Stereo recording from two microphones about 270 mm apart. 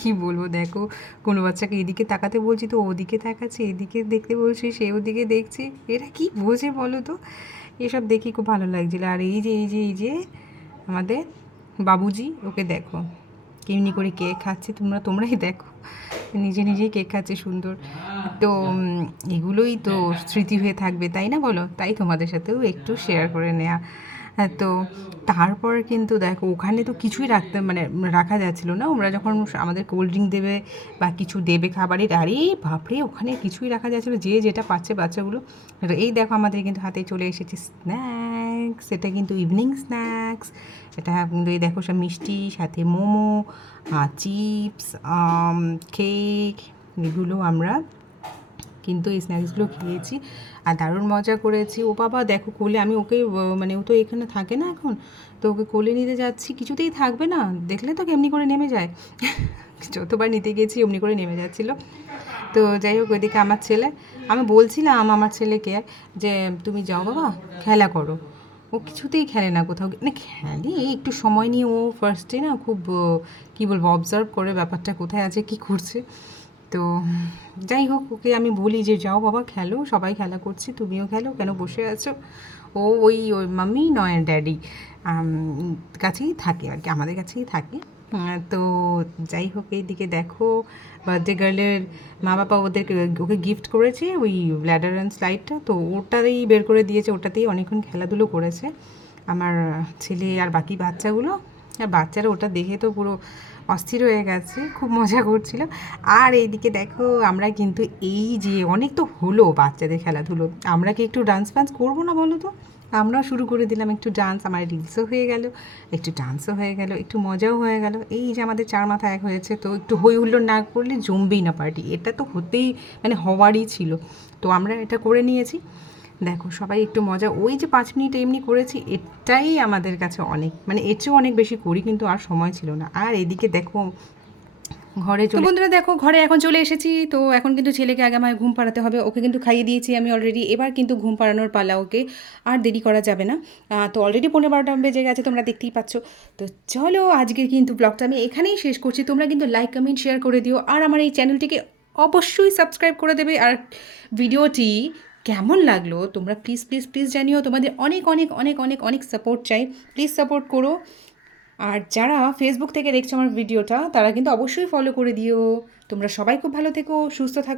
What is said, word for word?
কি বলবো, দেখো কোনো বাচ্চাকে এদিকে তাকাতে বলছি তো ওদিকে তাকাচ্ছে, এদিকে দেখতে বলছি সে ওদিকে দেখছি, এরা কি বোঝে বলো তো। এসব দেখি খুব ভালো লাগছিলো। আর এই যে এই যে এই যে আমাদের বাবুজি, ওকে দেখো কেমনি করে কেক খাচ্ছে, তোমরা তোমরাই দেখো, নিজে নিজেই কেক খাচ্ছে সুন্দর। তো এগুলোই তো স্মৃতি হয়ে থাকবে, তাই না বলো? তাই তোমাদের সাথেও একটু শেয়ার করে নেওয়া। তো তারপর কিন্তু দেখো ওখানে তো কিছুই রাখতে মানে রাখা যাচ্ছিলো না। ওরা যখন আমাদের কোল্ড ড্রিঙ্ক দেবে বা কিছু দেবে খাবারের, আরে বাপরে ওখানে কিছুই রাখা যাচ্ছিলো, যে যেটা পাচ্ছে বাচ্চাগুলো। এই দেখো আমাদের কিন্তু হাতে চলে এসেছে স্ন্যাক্স, এটা কিন্তু ইভিনিং স্ন্যাক্স। এটা কিন্তু এই দেখো সব মিষ্টি, সাথে মোমো, চিপস, কেক, এগুলো আমরা কিন্তু এই স্ন্যাক্সগুলো খেয়েছি আর দারুণ মজা করেছি। ও বাবা দেখো কোলে, আমি ওকে মানে ও তো এখানে থাকে না এখন, তো ওকে কোলে নিতে যাচ্ছি, কিছুতেই থাকবে না, দেখলে তো কেমনি করে নেমে যায়। যতবার নিতে গেছি অমনি করে নেমে যাচ্ছিলো। তো যাই হোক, ওইদিকে আমার ছেলে, আমি বলছিলাম আমার ছেলেকে যে তুমি যাও বাবা খেলা করো, ও কিছুতেই খেলে না কোথাও, না খেলে একটু সময় নিয়ে ও ফার্স্টে না খুব কী বলবো অবজার্ভ করে ব্যাপারটা কোথায় আছে কী করছে। তো যাই হোক, ওকে আমি বলি যে যাও বাবা খেলো, সবাই খেলা করছি, তুমিও খেলো, কেন বসে আছো। ও ওই ওই মাম্মি নয় ড্যাডি কাছেই থাকে আর কি, আমাদের কাছেই থাকে। তো যাই হোক, এইদিকে দেখো বার্থডে গার্লের মা বাবা ওদেরকে ওকে গিফট করেছে ওই ল্যাডার অ্যান্ড স্লাইডটা, তো ওটাতেই বের করে দিয়েছে, ওটাতেই অনেকক্ষণ খেলাধুলো করেছে আমার ছেলে আর বাকি বাচ্চাগুলো। আর বাচ্চারা ওটা দেখে তো পুরো অস্থির হয়ে গেছে, খুব মজা করছিল। আর এইদিকে দেখো আমরা কিন্তু এই যে অনেক তো হলো বাচ্চাদের খেলাধুলো, আমরা কি একটু ডান্স ফ্যান্স করবো না বলো তো? আমরাও শুরু করে দিলাম একটু ডান্স, আমার রিলসও হয়ে গেল, একটু ডান্সও হয়ে গেল, একটু মজাও হয়ে গেল। এই যে আমাদের চার মাথা এক হয়েছে, তো একটু হই হুল্লোড় না করলে জমবেই না পার্টি, এটা তো হতেই মানে হওয়ারই ছিল, তো আমরা এটা করে নিয়েছি। দেখো সবাই একটু মজা, ওই যে পাঁচ মিনিট এমনি করেছি, এটাই আমাদের কাছে অনেক, মানে এর চেয়েও অনেক বেশি করি কিন্তু আর সময় ছিল না। আর এদিকে দেখো ঘরে চলে, বন্ধুরা দেখো ঘরে এখন চলে এসেছি। তো এখন কিন্তু ছেলেকে আগে আমায় ঘুম পাড়াতে হবে, ওকে কিন্তু খাইয়ে দিয়েছি আমি অলরেডি, এবার কিন্তু ঘুম পাড়ানোর পালা, ওকে আর দেরি করা যাবে না। তো অলরেডি পনেরো বারোটা বেজে গেছে, তোমরা দেখতেই পাচ্ছ। তো চলো আজকে কিন্তু ব্লগটা আমি এখানেই শেষ করছি। তোমরা কিন্তু লাইক কমেন্ট শেয়ার করে দিও, আর আমার এই চ্যানেলটিকে অবশ্যই সাবস্ক্রাইব করে দেবে। আর ভিডিওটি কেমন লাগলো তোমরা প্লিজ প্লিজ প্লিজ জানিও, তোমাদের অনেক অনেক অনেক অনেক অনেক সাপোর্ট চাই, প্লিজ সাপোর্ট করো। আর যারা ফেসবুক থেকে দেখছো আমার ভিডিওটা, তারা কিন্তু অবশ্যই ফলো করে দিও। তোমরা সবাই খুব ভালো থেকো, সুস্থ থাকো।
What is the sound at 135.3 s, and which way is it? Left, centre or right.
Speech, right.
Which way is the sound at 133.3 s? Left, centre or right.
Centre.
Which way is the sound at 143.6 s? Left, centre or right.
Right.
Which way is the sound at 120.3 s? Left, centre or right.
Right.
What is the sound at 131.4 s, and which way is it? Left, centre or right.
Speech, right.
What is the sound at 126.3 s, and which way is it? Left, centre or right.
Speech, centre.